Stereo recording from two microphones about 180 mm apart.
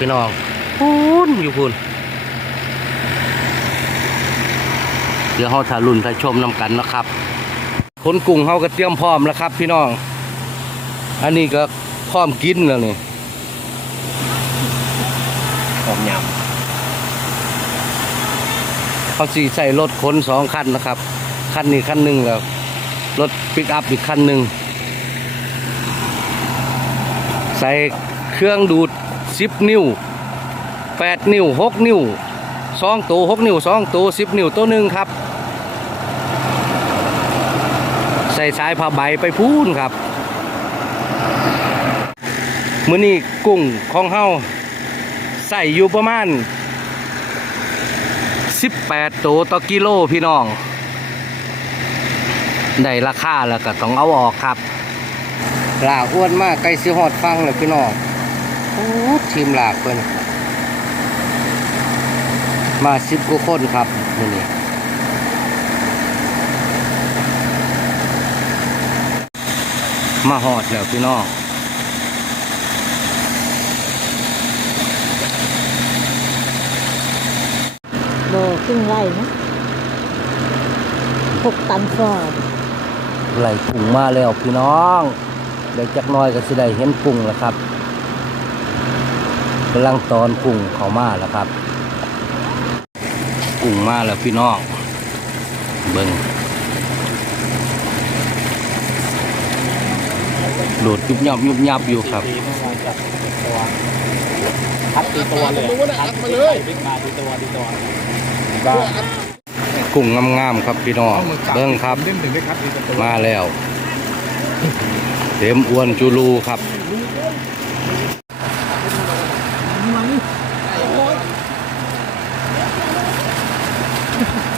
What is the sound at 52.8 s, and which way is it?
Speech, centre (ahead or behind).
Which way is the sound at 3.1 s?
90° right.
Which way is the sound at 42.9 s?
5° right (ahead or behind).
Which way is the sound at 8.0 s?
5° right (ahead or behind).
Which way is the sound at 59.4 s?
Centre (ahead or behind).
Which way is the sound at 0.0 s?
5° right (ahead or behind).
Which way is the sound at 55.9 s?
Centre (ahead or behind).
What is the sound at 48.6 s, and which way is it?
Speech, 5° right (ahead or behind).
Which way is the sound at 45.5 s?
Centre (ahead or behind).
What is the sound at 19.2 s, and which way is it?
Speech, 15° right (ahead or behind).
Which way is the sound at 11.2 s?
Centre (ahead or behind).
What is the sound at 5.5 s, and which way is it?
Speech, centre (ahead or behind).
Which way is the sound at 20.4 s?
Centre (ahead or behind).